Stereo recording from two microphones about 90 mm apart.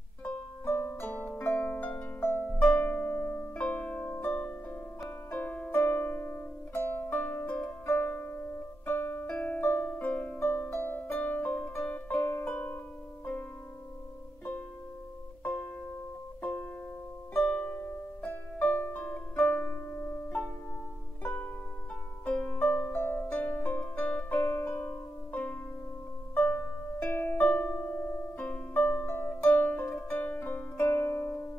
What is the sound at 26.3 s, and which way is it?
Music, 20° left (ahead or behind).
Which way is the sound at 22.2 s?
15° left (ahead or behind).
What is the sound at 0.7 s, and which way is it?
Harp, 20° left (ahead or behind).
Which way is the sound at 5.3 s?
20° left (ahead or behind).